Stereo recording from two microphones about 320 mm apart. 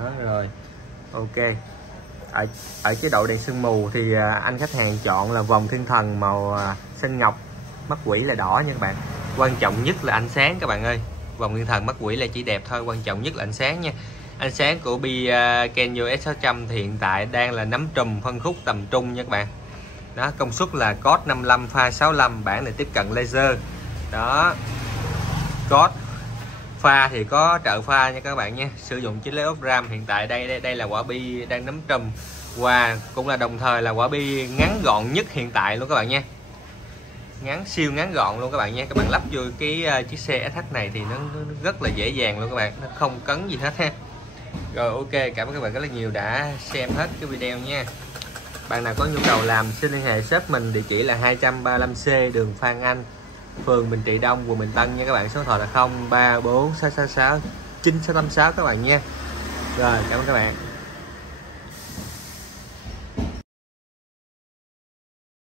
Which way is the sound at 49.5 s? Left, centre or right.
Centre.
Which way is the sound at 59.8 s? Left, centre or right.
Centre.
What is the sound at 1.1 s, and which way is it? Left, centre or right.
Speech, centre.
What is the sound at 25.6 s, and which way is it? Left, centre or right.
Speech, centre.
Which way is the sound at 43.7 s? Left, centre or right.
Centre.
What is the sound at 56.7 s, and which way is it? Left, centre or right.
Speech, centre.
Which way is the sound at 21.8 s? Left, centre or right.
Centre.